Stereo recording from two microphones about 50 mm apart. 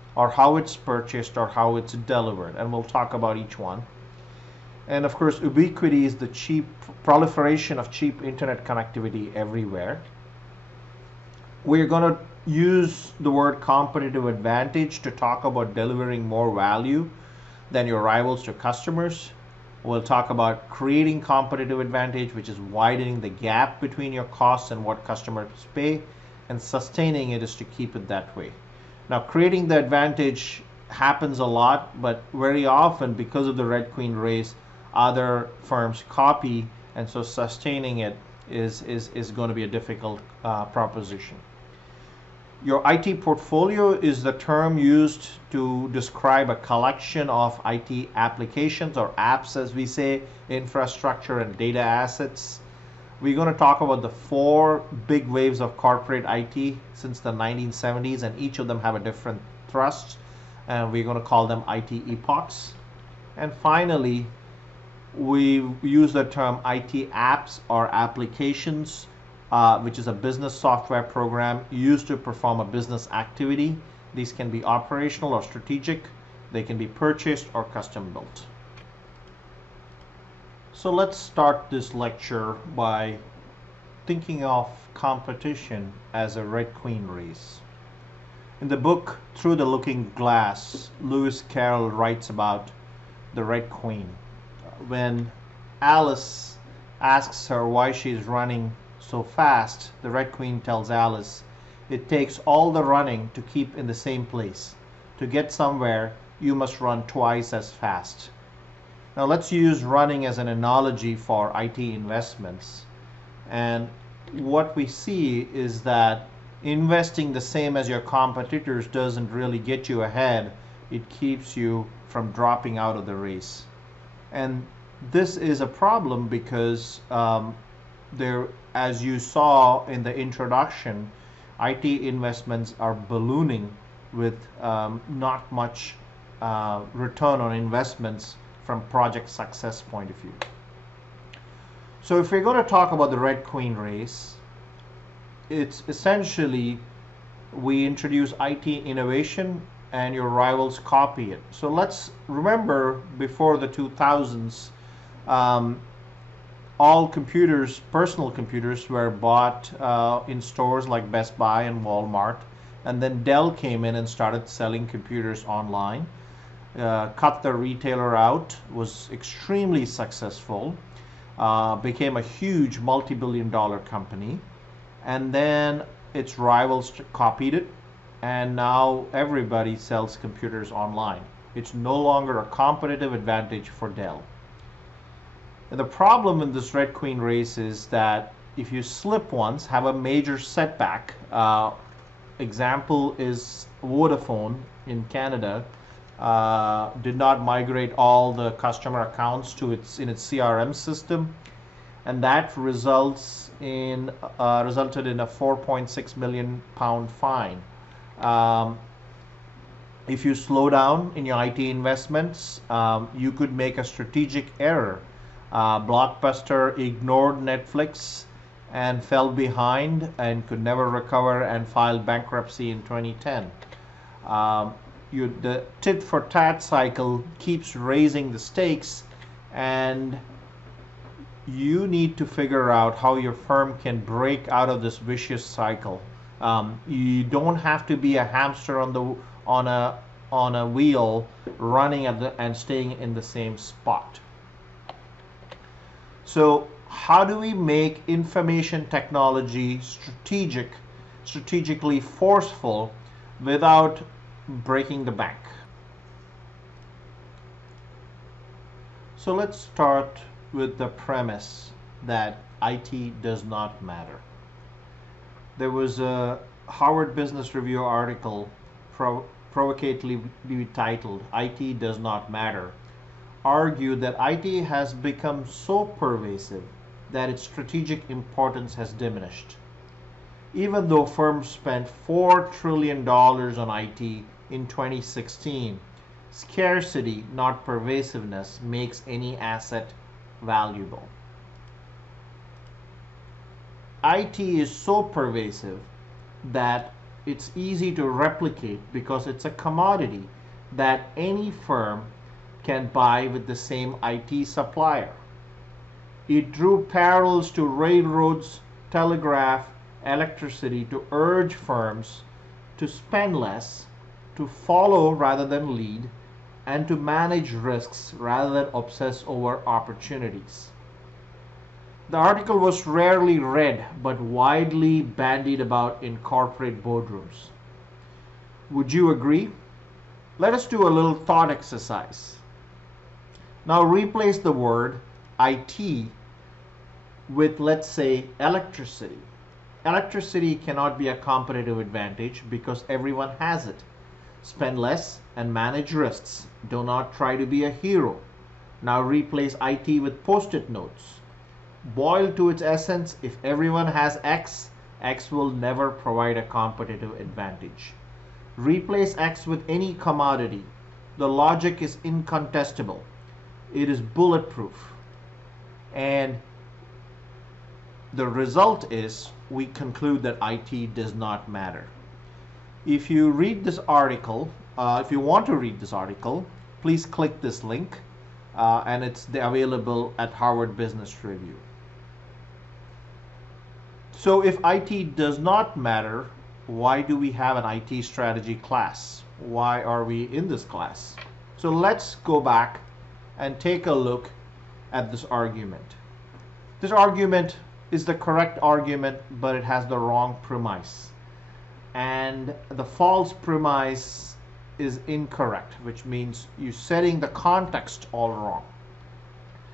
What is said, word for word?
or how it's purchased, or how it's delivered, and we'll talk about each one. And of course, ubiquity is the cheap proliferation of cheap internet connectivity everywhere. We're going to use the word competitive advantage to talk about delivering more value than your rivals to customers. We'll talk about creating competitive advantage, which is widening the gap between your costs and what customers pay, and sustaining it is to keep it that way. Now, creating the advantage happens a lot, but very often, because of the Red Queen race, other firms copy, and so sustaining it is, is, is going to be a difficult uh, proposition. Your I T portfolio is the term used to describe a collection of I T applications, or apps as we say, infrastructure and data assets. We're going to talk about the four big waves of corporate I T since the nineteen seventies, and each of them have a different thrust, and we're going to call them I T epochs. And finally, we use the term I T apps or applications, uh, which is a business software program used to perform a business activity. These can be operational or strategic. They can be purchased or custom built. So let's start this lecture by thinking of competition as a Red Queen race. In the book Through the Looking Glass, Lewis Carroll writes about the Red Queen. When Alice asks her why she's running so fast, the Red Queen tells Alice, "It takes all the running to keep in the same place. To get somewhere, you must run twice as fast." Now let's use running as an analogy for I T investments. And what we see is that investing the same as your competitors doesn't really get you ahead. It keeps you from dropping out of the race. And this is a problem because um, there, as you saw in the introduction, I T investments are ballooning with um, not much uh, return on investments from project success point of view. So if we're going to talk about the Red Queen race, it's essentially we introduce I T innovation and your rivals copy it. So let's remember, before the two thousands, um, all computers, personal computers, were bought uh, in stores like Best Buy and Walmart, and then Dell came in and started selling computers online. Uh, cut the retailer out, was extremely successful, uh, became a huge multi-billion dollar company, and then its rivals copied it, and now everybody sells computers online. It's no longer a competitive advantage for Dell. And the problem in this Red Queen race is that if you slip once, have a major setback, uh, example is Vodafone in Canada, Uh, did not migrate all the customer accounts to its in its C R M system, and that results in uh, resulted in a four point six million pound fine. Um, if you slow down in your I T investments, um, you could make a strategic error. Uh, Blockbuster ignored Netflix and fell behind and could never recover and filed bankruptcy in twenty ten. Um, you, the tit for tat cycle keeps raising the stakes, and you need to figure out how your firm can break out of this vicious cycle. Um, you don't have to be a hamster on the on a on a wheel running at the and staying in the same spot. So how do we make information technology strategic, strategically forceful without breaking the bank? So let's start with the premise that I T does not matter. There was a Harvard Business Review article pro provocatively titled "I T Does Not Matter," argued that I T has become so pervasive that its strategic importance has diminished. Even though firms spent four trillion dollars on I T in twenty sixteen, scarcity, not pervasiveness, makes any asset valuable. I T is so pervasive that it's easy to replicate because it's a commodity that any firm can buy with the same I T supplier. It drew parallels to railroads, telegraph, electricity to urge firms to spend less, to follow rather than lead, and to manage risks rather than obsess over opportunities. The article was rarely read but widely bandied about in corporate boardrooms. Would you agree? Let us do a little thought exercise. Now replace the word I T with, let's say, electricity. Electricity cannot be a competitive advantage because everyone has it. Spend less and manage risks. Do not try to be a hero. Now replace I T with post-it notes. Boil to its essence, if everyone has X, X will never provide a competitive advantage. Replace X with any commodity. The logic is incontestable. It is bulletproof. And the result is we conclude that I T does not matter. If you read this article, uh, if you want to read this article, please click this link, uh, and it's available at Harvard Business Review. So if I T does not matter, why do we have an I T strategy class? Why are we in this class? So let's go back and take a look at this argument. This argument is the correct argument, but it has the wrong premise. And the false premise is incorrect, which means you're setting the context all wrong.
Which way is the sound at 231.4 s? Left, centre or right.
Centre.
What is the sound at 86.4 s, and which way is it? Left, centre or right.
Speech, right.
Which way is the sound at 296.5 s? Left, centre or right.
Right.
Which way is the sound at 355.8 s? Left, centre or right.
Right.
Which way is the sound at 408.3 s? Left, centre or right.
Centre.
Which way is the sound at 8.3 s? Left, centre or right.
Right.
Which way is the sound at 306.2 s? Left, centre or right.
Right.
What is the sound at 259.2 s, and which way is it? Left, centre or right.
Speech, centre.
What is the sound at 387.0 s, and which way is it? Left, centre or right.
Speech, centre.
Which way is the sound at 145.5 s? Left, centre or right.
Centre.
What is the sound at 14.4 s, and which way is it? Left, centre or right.
Speech, centre.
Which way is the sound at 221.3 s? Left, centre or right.
Right.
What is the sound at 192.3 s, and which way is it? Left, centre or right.
Speech, centre.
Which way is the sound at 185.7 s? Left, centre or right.
Centre.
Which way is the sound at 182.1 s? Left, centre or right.
Centre.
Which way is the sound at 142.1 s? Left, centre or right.
Centre.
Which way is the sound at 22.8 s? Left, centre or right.
Centre.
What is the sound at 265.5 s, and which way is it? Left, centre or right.
Speech, right.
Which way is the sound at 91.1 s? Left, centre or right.
Centre.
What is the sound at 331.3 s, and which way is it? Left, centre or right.
Speech, centre.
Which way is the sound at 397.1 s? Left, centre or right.
Centre.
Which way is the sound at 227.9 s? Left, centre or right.
Centre.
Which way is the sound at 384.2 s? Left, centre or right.
Centre.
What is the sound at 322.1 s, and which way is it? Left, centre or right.
Speech, right.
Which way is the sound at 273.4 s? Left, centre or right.
Right.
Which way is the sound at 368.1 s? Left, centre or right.
Centre.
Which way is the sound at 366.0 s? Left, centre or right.
Centre.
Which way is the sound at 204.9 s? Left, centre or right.
Centre.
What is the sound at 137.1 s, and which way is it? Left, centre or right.
Speech, centre.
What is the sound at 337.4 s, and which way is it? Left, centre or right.
Speech, right.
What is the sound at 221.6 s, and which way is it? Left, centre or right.
Speech, centre.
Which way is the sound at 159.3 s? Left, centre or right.
Centre.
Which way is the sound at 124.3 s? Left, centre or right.
Centre.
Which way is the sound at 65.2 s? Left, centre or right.
Centre.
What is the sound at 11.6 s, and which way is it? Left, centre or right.
Speech, centre.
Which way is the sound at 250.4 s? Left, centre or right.
Centre.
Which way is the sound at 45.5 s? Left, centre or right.
Centre.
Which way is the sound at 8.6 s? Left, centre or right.
Centre.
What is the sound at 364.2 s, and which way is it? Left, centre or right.
Speech, right.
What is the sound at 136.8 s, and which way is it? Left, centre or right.
Speech, right.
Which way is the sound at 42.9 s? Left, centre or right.
Centre.